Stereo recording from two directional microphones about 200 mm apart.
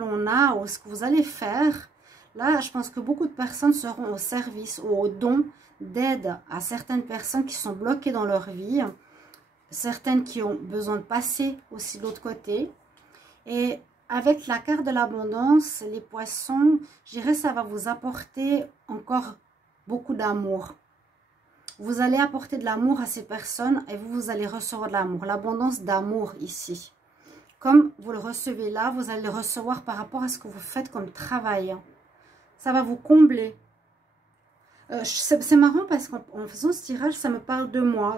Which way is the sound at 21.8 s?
15° right (ahead or behind).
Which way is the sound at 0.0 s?
15° right (ahead or behind).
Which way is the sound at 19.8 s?
15° right (ahead or behind).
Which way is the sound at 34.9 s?
15° right (ahead or behind).